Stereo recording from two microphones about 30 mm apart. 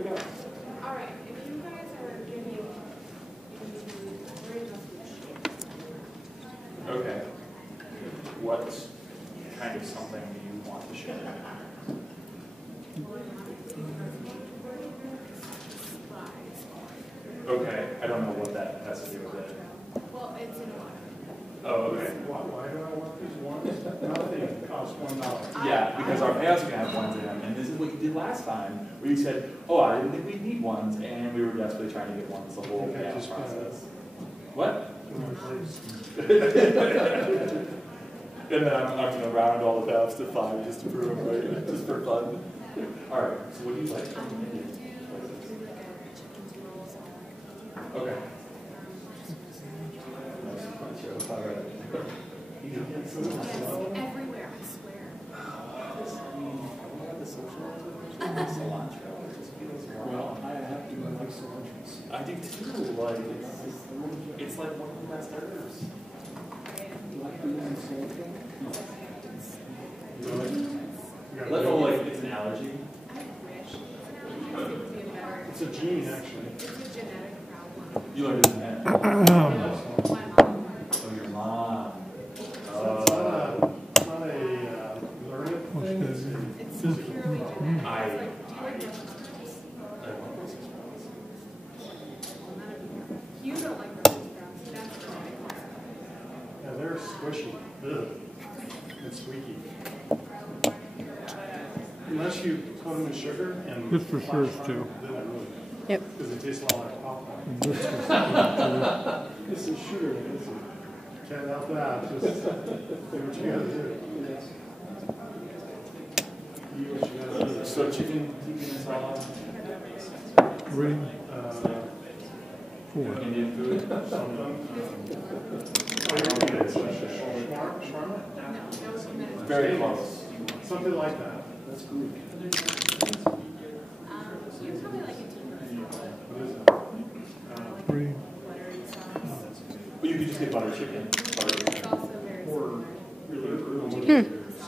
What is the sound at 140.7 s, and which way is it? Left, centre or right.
A man's voice, centre.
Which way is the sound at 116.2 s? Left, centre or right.
Centre.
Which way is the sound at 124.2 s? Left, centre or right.
Centre.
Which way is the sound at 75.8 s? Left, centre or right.
Centre.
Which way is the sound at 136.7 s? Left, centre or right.
Centre.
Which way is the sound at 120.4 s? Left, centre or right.
Centre.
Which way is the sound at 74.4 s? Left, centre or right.
Centre.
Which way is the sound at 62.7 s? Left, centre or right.
Centre.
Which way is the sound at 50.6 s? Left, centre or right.
Centre.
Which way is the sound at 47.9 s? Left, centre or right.
Centre.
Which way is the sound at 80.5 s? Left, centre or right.
Centre.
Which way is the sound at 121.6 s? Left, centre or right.
Centre.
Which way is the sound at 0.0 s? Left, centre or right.
Centre.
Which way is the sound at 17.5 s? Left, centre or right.
Centre.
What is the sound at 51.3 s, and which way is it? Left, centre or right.
A man's voice, centre.